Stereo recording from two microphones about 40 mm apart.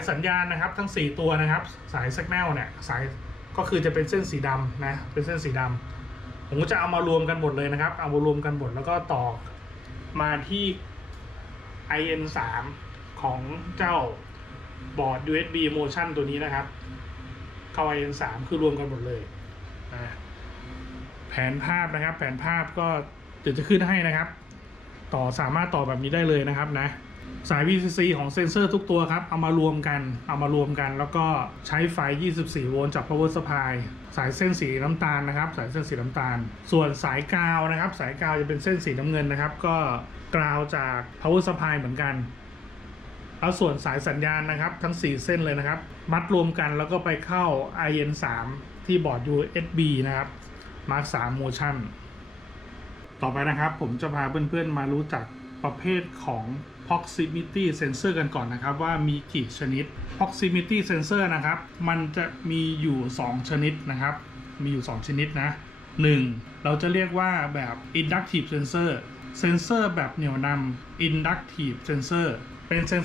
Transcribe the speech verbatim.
สัญญาณนะครับทั้งสี่ตัวนะครับสาย Signal เนี่ยสายก็คือจะเป็นเส้นสีดำนะเป็นเส้นสีดำผมก็จะเอามารวมกันหมดเลยนะครับเอามารวมกันหมดแล้วก็ต่อมาที่ ไอ เอ็น สาม ของเจ้าบอร์ด ยู เอส บี Motion ตัวนี้นะครับเข้า ไอ เอ็น สาม คือรวมกันหมดเลยนะแผนภาพนะครับแผนภาพก็เดี๋ยวจะขึ้นให้นะครับต่อสามารถต่อแบบนี้ได้เลยนะครับนะสาย วี ซี ซี ของเซ็นเซอร์ทุกตัวครับเอามารวมกันเอามารวมกันแล้วก็ใช้ไฟยี่สิบสี่โวลต์จาก power supply สายเส้นสีน้ำตาลนะครับสายเส้นสีน้ำตาลส่วนสายกาวนะครับสายกาวจะเป็นเส้นสีน้ำเงินนะครับก็กาวจาก power supply เหมือนกันแล้วส่วนสายสัญญาณนะครับทั้งสี่เส้นเลยนะครับมัดรวมกันแล้วก็ไปเข้า ไอ เอ็น สาม ที่บอร์ด ยู เอส บี นะครับ Mark สาม Motion ต่อไปนะครับผมจะพาเพื่อนๆมารู้จักประเภทของ proximity sensor กันก่อนนะครับว่ามีกี่ชนิด proximity sensor นะครับมันจะมีอยู่สองชนิดนะครับมีอยู่สองชนิดนะหนึ่งเราจะเรียกว่าแบบ inductive sensor sensor แบบเหนี่ยวนำ inductive sensor เป็น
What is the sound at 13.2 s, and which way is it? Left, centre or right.
A man's voice, right.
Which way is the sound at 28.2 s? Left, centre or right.
Right.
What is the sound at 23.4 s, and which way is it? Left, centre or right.
Speech, right.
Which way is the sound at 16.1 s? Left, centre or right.
Right.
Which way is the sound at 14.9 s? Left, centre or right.
Right.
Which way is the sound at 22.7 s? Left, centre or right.
Right.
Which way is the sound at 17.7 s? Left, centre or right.
Right.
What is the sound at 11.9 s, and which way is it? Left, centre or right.
Speech, right.